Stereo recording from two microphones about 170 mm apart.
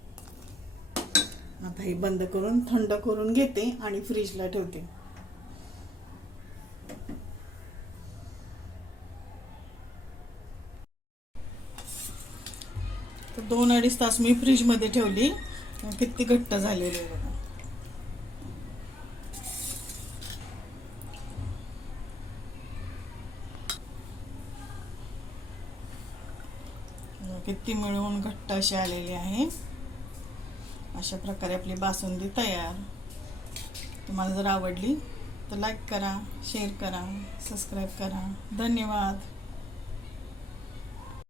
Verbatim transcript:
आता हे बंद करून थंड करून घेते आणि फ्रीजला ठेवते. तर दोन अडीच तास मी फ्रीजमध्ये ठेवली. किती घट्ट झालेले बघा. किती मिळून घट्ट अशी आलेली आहे. अशा प्रकारे आपली बासुंदी तयार. तुम्हाला जर आवडली तर लाईक करा, शेअर करा, सबस्क्राईब करा. धन्यवाद.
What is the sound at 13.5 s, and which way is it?
Speech, 35° right (ahead or behind).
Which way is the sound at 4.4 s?
35° right (ahead or behind).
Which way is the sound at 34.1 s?
35° right (ahead or behind).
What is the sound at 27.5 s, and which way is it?
A woman's voice, 35° right (ahead or behind).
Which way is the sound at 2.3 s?
40° right (ahead or behind).